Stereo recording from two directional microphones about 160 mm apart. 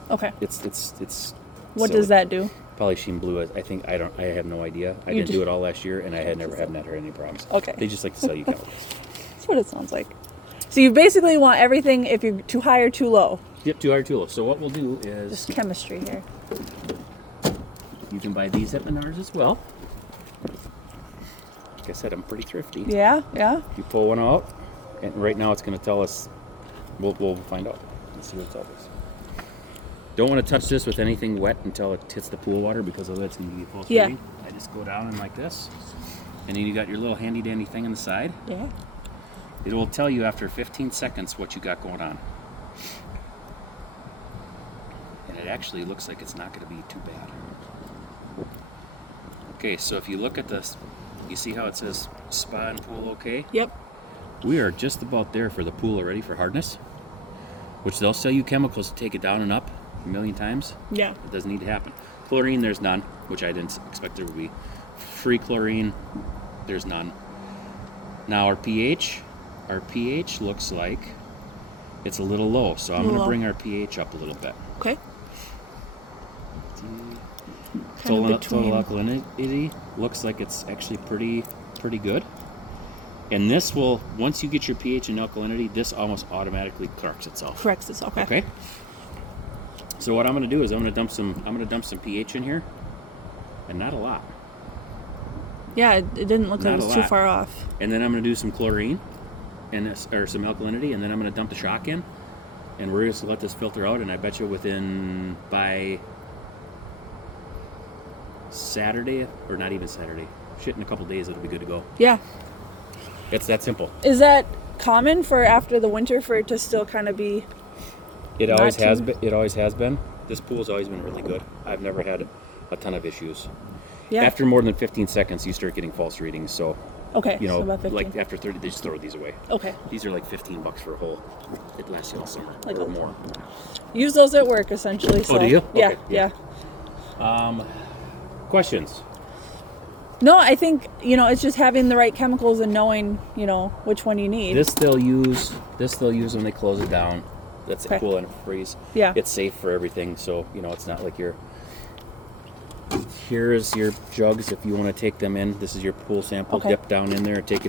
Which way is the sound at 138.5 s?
60° right (ahead or behind).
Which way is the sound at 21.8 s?
90° right.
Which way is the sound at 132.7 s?
55° right (ahead or behind).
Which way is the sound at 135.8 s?
40° right (ahead or behind).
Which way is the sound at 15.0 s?
60° right (ahead or behind).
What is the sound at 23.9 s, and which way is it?
Speech, 90° right.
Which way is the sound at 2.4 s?
70° right (ahead or behind).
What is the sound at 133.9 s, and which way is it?
Speech, 40° right (ahead or behind).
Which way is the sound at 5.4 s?
90° right.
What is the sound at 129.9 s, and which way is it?
Speech, 90° right.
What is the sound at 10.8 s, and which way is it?
A woman's voice, 75° right (ahead or behind).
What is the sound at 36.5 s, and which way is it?
Speech, 90° right.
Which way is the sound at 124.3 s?
85° right.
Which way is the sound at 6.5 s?
65° right (ahead or behind).